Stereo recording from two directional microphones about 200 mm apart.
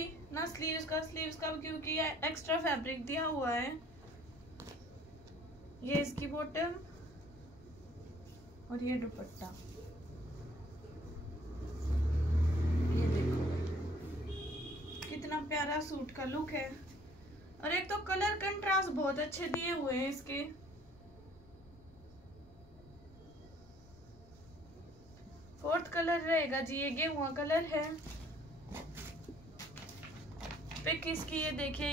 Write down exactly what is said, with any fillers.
ना स्लीव्स का स्लीव्स का क्योंकि एक्स्ट्रा फैब्रिक दिया हुआ है। ये इसकी बॉटम और ये दुपट्टा, ये देखो कितना प्यारा सूट का लुक है। और एक तो कलर कंट्रास्ट बहुत अच्छे दिए हुए हैं इसके। फोर्थ कलर रहेगा जी, ये गेहुआ कलर है। पिक इसकी ये देखिए,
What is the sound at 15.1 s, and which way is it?
A woman's voice, 15° left (ahead or behind).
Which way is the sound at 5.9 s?
10° left (ahead or behind).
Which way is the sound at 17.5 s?
10° left (ahead or behind).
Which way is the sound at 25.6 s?
15° left (ahead or behind).